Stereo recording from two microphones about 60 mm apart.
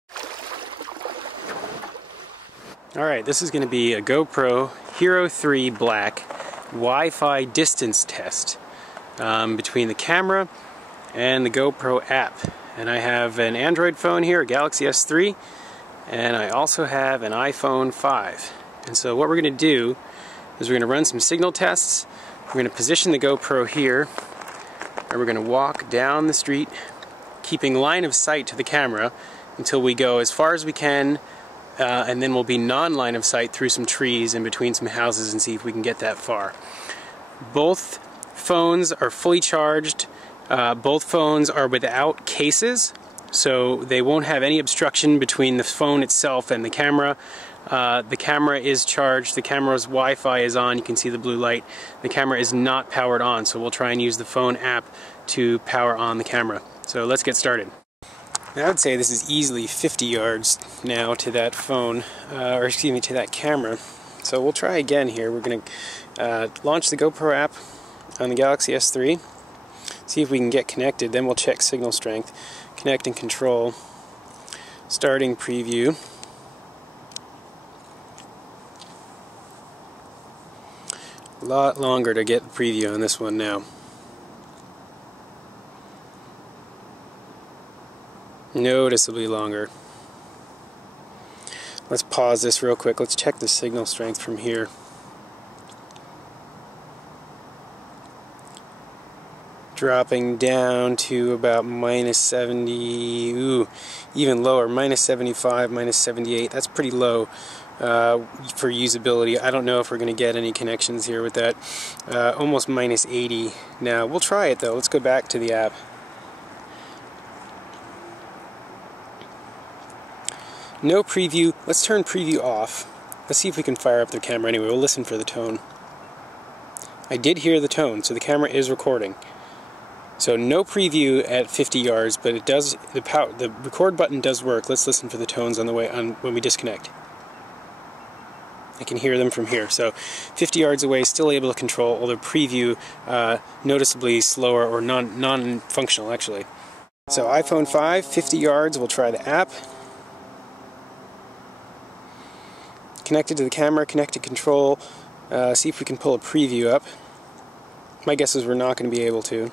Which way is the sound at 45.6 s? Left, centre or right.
Centre.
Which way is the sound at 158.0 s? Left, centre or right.
Centre.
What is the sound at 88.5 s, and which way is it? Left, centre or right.
Speech, centre.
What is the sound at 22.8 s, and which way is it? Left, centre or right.
Speech, centre.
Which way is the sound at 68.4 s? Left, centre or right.
Centre.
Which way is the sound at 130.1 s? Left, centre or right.
Centre.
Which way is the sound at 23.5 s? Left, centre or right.
Right.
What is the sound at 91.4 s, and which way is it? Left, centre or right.
Speech, centre.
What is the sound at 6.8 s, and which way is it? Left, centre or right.
Speech, right.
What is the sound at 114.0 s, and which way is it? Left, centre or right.
Speech, centre.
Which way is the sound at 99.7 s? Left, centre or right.
Centre.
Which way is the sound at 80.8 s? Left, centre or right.
Centre.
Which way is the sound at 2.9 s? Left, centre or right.
Centre.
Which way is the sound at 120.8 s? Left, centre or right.
Centre.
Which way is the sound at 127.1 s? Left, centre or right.
Centre.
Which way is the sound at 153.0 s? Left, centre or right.
Centre.